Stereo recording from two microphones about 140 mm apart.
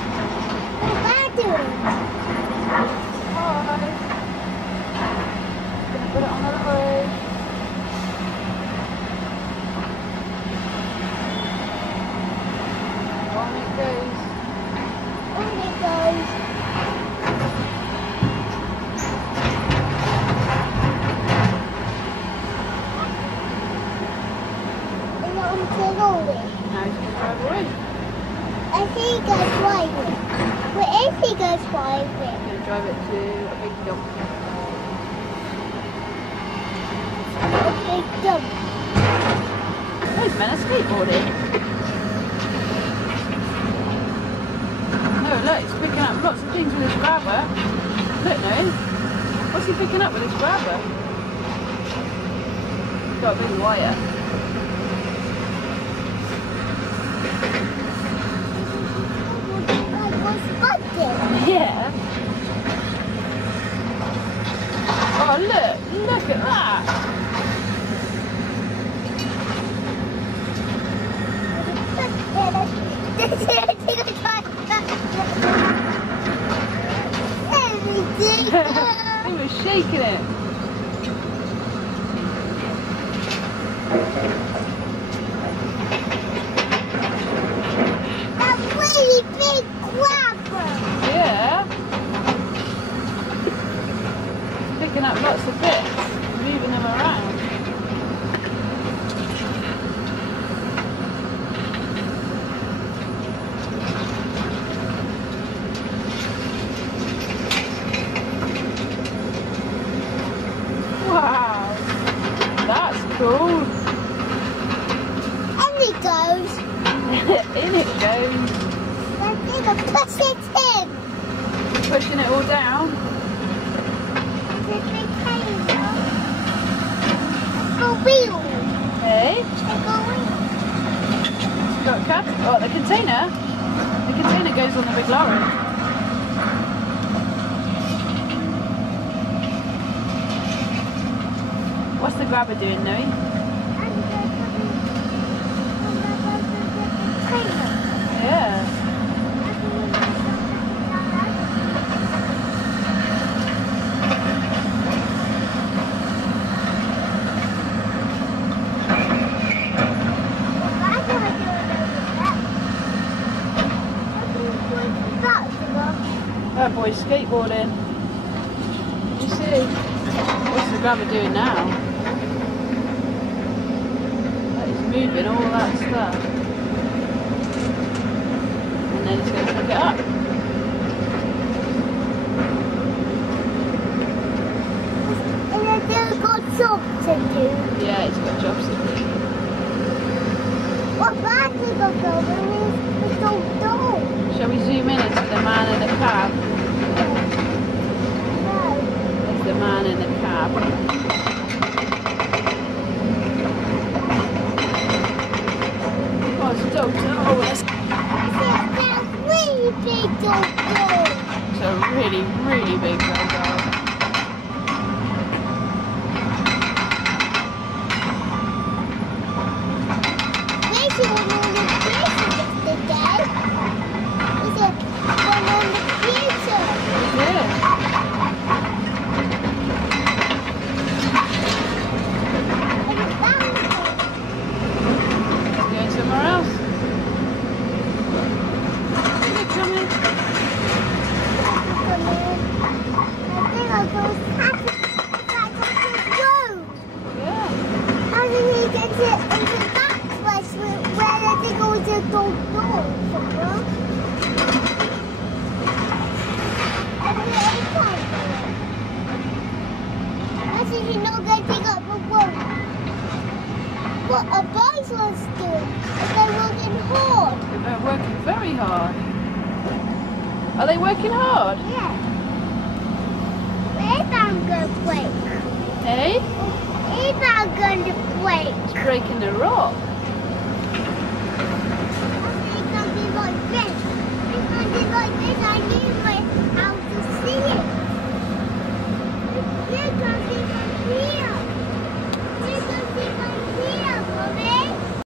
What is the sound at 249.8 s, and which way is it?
Children playing, 20° right (ahead or behind).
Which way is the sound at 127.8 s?
10° left (ahead or behind).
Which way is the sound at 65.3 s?
30° left (ahead or behind).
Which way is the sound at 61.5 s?
30° left (ahead or behind).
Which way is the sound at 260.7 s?
25° right (ahead or behind).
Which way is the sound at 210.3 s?
Centre (ahead or behind).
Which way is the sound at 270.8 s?
35° left (ahead or behind).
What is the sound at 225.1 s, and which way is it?
Train, centre (ahead or behind).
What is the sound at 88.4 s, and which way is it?
Child singing, 20° left (ahead or behind).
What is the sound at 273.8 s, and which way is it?
Children playing, 5° left (ahead or behind).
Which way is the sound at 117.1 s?
25° left (ahead or behind).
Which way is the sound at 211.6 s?
Centre (ahead or behind).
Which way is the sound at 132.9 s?
20° left (ahead or behind).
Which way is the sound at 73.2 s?
15° left (ahead or behind).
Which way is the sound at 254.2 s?
20° left (ahead or behind).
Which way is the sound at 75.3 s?
20° right (ahead or behind).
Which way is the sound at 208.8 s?
30° right (ahead or behind).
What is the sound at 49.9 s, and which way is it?
Speech, 25° left (ahead or behind).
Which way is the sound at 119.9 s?
25° left (ahead or behind).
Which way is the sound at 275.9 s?
Centre (ahead or behind).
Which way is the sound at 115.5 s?
20° left (ahead or behind).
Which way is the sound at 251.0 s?
20° right (ahead or behind).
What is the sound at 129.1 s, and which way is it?
Speech, 20° left (ahead or behind).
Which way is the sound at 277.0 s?
Centre (ahead or behind).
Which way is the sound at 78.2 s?
20° left (ahead or behind).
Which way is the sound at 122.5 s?
30° left (ahead or behind).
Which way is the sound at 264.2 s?
25° right (ahead or behind).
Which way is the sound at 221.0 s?
Centre (ahead or behind).